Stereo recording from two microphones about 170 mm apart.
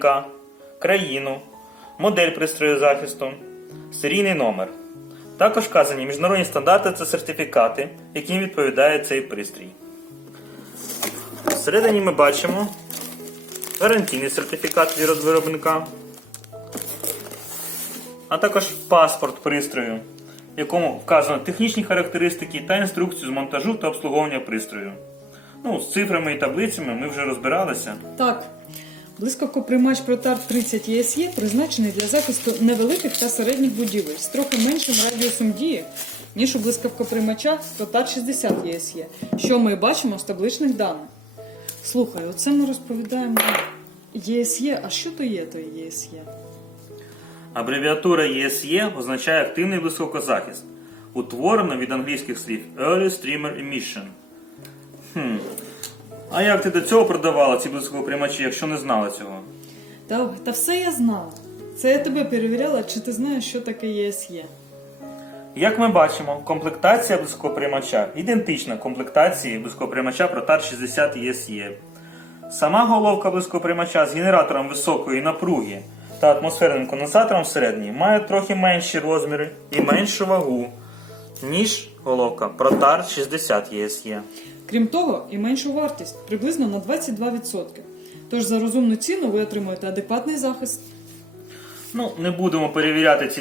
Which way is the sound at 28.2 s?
45° right (ahead or behind).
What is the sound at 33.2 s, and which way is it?
Speech, 40° right (ahead or behind).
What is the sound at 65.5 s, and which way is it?
Speech, 10° right (ahead or behind).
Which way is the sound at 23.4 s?
10° right (ahead or behind).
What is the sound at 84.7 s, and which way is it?
Speech, 45° right (ahead or behind).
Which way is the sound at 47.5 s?
10° right (ahead or behind).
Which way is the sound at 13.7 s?
5° right (ahead or behind).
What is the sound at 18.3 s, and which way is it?
Speech, 10° right (ahead or behind).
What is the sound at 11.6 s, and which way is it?
Speech, 10° right (ahead or behind).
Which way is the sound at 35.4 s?
45° right (ahead or behind).